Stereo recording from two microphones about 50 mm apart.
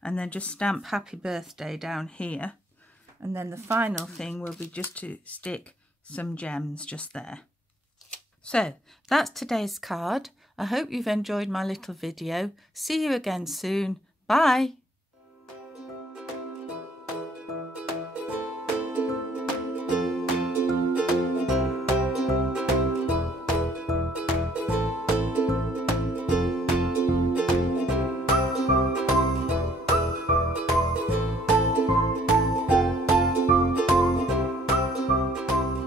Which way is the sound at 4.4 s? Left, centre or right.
Left.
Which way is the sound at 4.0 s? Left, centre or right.
Centre.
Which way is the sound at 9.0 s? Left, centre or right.
Centre.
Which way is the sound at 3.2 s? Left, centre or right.
Right.